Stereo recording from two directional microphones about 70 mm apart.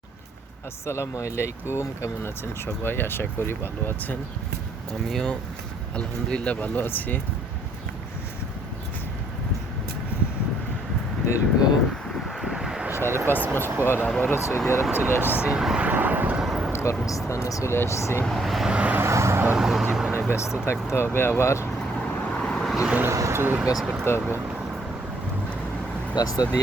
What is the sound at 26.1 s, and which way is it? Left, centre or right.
Speech, left.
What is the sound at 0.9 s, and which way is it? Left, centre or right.
Speech, left.